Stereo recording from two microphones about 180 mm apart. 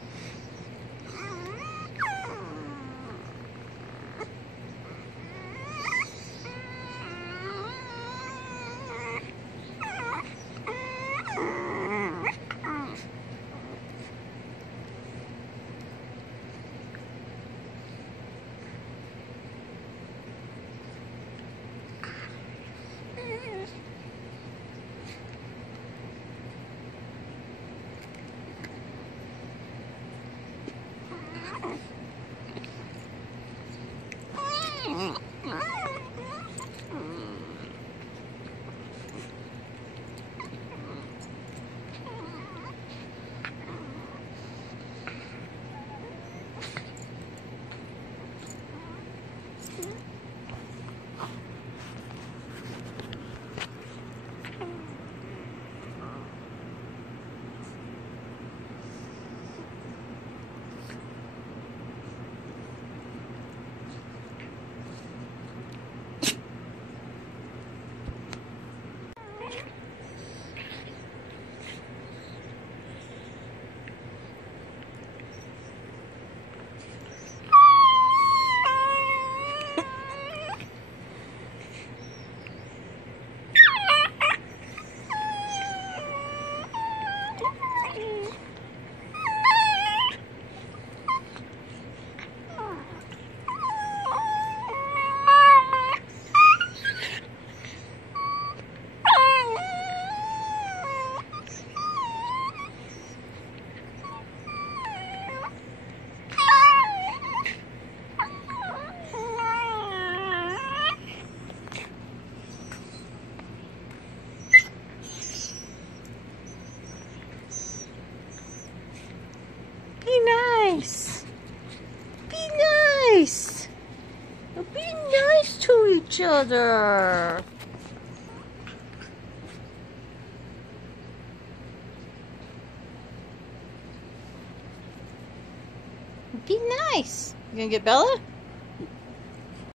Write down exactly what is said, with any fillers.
nice. Be nice. Be nice to each other. Be nice. You gonna get Bella?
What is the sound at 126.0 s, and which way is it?
Speech, 25° left (ahead or behind).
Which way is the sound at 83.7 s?
5° right (ahead or behind).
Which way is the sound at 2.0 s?
Centre (ahead or behind).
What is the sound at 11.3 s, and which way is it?
Dog, 10° right (ahead or behind).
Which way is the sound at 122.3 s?
Centre (ahead or behind).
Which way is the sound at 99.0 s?
10° right (ahead or behind).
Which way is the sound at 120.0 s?
5° right (ahead or behind).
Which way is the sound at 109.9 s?
5° right (ahead or behind).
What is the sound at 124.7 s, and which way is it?
Cat, 10° left (ahead or behind).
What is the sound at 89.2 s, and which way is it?
Dog, 10° right (ahead or behind).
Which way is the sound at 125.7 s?
10° left (ahead or behind).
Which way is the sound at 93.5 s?
10° right (ahead or behind).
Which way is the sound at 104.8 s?
10° right (ahead or behind).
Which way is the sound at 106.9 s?
20° right (ahead or behind).